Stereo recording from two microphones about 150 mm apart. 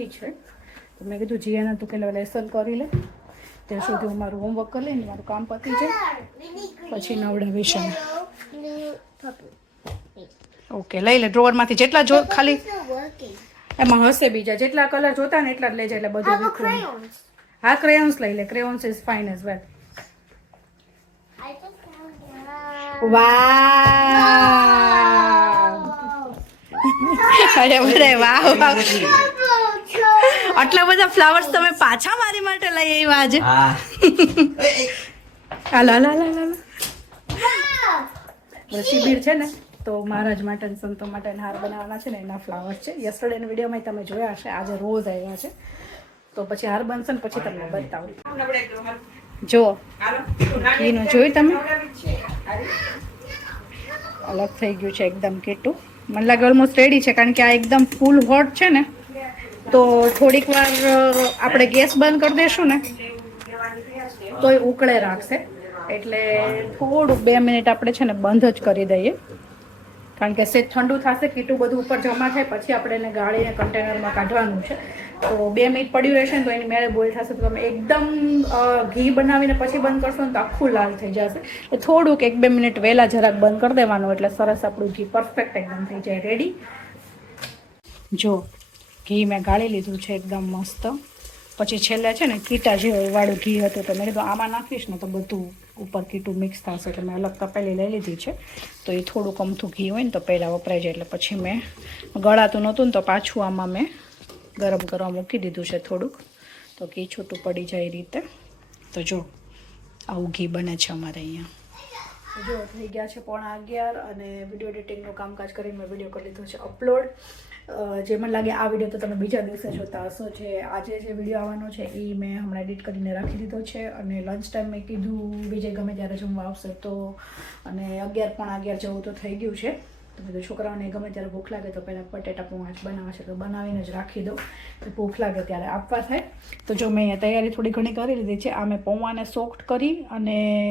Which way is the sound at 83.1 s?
25° right (ahead or behind).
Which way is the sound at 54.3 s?
Centre (ahead or behind).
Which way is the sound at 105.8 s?
5° right (ahead or behind).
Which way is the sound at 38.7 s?
20° right (ahead or behind).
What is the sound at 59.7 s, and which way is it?
A woman's voice, 15° right (ahead or behind).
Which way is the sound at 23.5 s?
20° right (ahead or behind).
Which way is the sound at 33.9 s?
10° right (ahead or behind).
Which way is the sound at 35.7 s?
20° right (ahead or behind).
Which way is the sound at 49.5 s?
Centre (ahead or behind).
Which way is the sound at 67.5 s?
5° right (ahead or behind).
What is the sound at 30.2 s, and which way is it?
A woman's voice, centre (ahead or behind).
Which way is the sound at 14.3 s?
25° right (ahead or behind).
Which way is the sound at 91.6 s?
5° right (ahead or behind).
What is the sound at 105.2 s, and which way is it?
Speech, 25° right (ahead or behind).